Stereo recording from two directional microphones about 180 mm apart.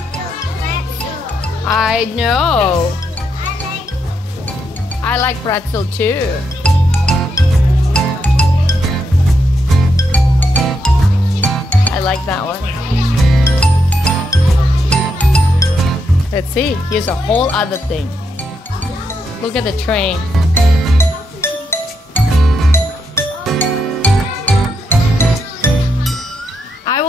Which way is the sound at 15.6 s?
15° left (ahead or behind).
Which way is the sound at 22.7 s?
15° left (ahead or behind).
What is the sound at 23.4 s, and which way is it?
Music, 5° left (ahead or behind).